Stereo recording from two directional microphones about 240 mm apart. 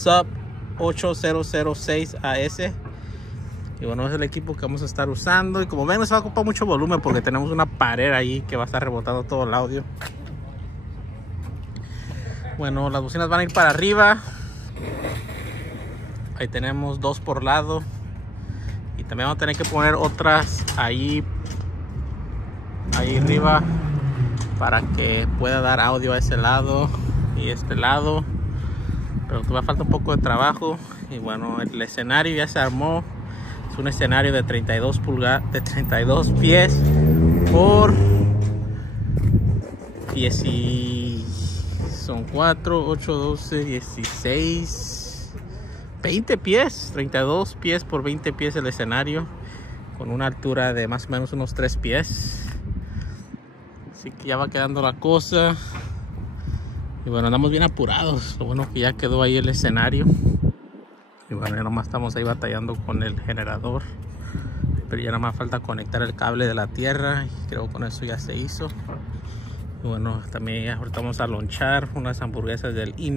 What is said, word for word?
Sub ocho cero cero seis A S. Y bueno, es el equipo que vamos a estar usando. Y como ven, nos va a ocupar mucho volumen porque tenemos una pared ahí que va a estar rebotando todo el audio. Bueno, las bocinas van a ir para arriba. Ahí tenemos dos por lado. Y también vamos a tener que poner otras ahí, ahí arriba, para que pueda dar audio a ese lado y este lado. Pero todavía falta un poco de trabajo. Y bueno, el escenario ya se armó. Es un escenario de treinta y dos pulgadas, de treinta y dos pies por diez, son cuatro, ocho, doce, dieciséis, veinte pies. treinta y dos pies por veinte pies el escenario, con una altura de más o menos unos tres pies. Así que ya va quedando la cosa. Y bueno, andamos bien apurados. Lo bueno que ya quedó ahí el escenario. Y bueno, ya nomás estamos ahí batallando con el generador. Pero ya nada más falta conectar el cable de la tierra. Y creo que con eso ya se hizo. Y bueno, también ahorita vamos a lonchar unas hamburguesas del I N E.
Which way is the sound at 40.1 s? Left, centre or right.
Centre.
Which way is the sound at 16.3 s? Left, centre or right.
Centre.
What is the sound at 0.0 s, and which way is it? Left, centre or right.
Speech, centre.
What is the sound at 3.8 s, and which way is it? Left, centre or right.
Speech, centre.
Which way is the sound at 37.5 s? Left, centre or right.
Centre.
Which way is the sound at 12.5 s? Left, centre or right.
Centre.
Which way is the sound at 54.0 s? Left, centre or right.
Centre.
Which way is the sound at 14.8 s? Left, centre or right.
Left.